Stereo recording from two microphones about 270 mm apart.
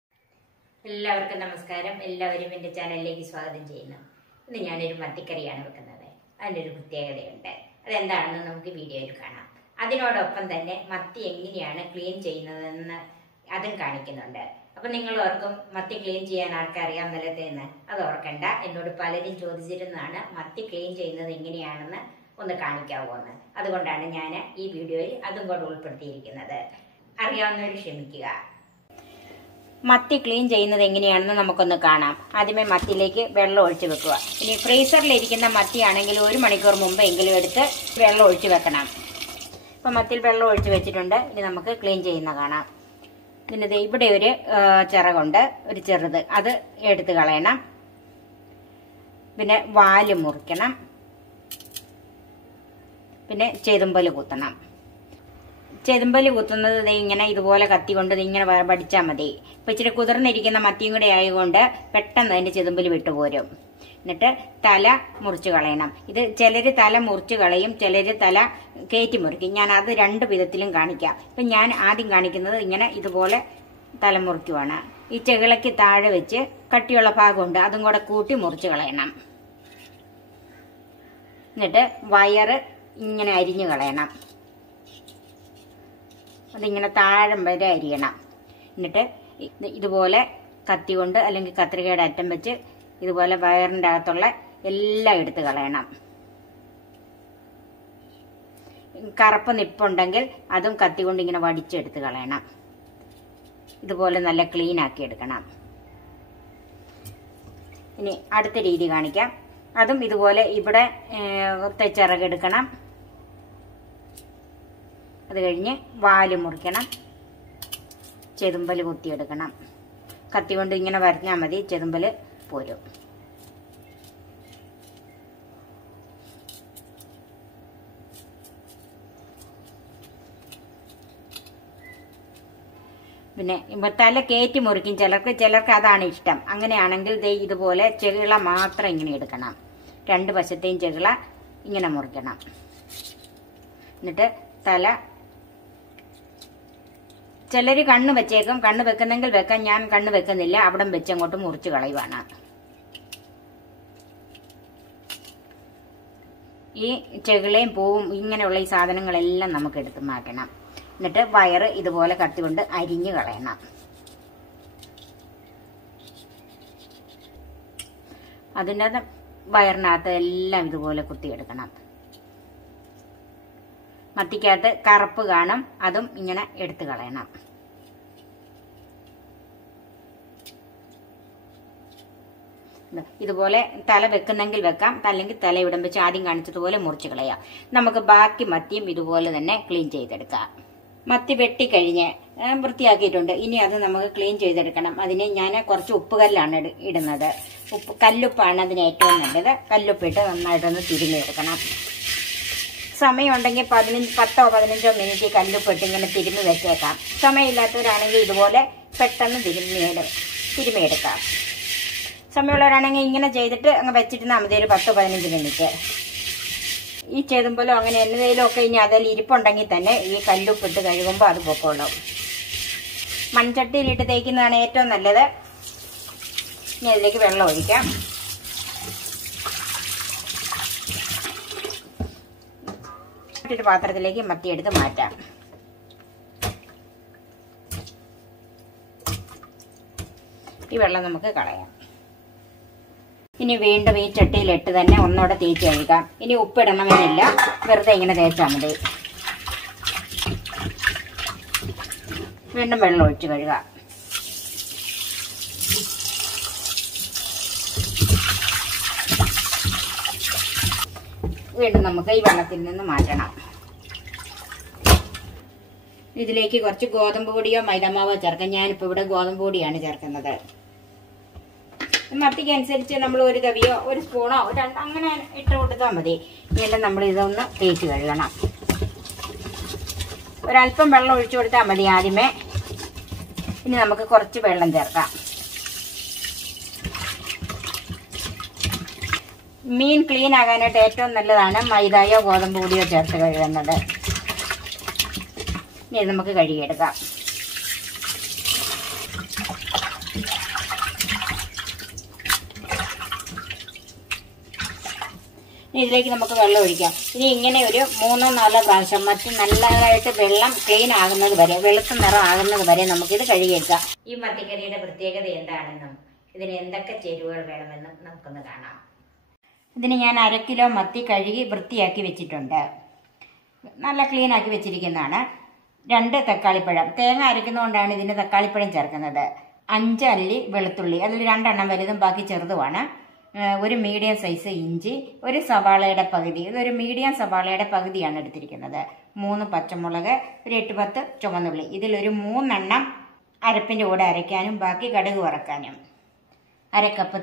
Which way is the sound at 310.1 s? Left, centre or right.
Centre.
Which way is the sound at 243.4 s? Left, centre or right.
Centre.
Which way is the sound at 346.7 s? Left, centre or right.
Centre.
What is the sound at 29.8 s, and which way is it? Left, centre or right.
A woman's voice, centre.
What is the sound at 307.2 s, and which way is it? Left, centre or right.
Speech, left.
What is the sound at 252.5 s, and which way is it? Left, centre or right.
Speech, centre.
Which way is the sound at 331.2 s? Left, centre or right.
Centre.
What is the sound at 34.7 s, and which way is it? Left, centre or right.
A woman's voice, left.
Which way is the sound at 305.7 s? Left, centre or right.
Centre.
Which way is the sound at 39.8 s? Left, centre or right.
Centre.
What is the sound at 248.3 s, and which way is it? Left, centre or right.
Speech, centre.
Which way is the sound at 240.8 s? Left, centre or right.
Centre.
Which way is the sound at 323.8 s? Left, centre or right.
Centre.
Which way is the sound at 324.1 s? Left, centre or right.
Centre.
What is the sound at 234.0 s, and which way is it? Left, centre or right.
Speech, centre.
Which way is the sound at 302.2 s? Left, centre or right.
Centre.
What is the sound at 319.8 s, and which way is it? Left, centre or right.
A woman's voice, centre.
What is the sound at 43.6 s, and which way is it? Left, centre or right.
A woman's voice, centre.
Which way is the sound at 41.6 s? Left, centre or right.
Centre.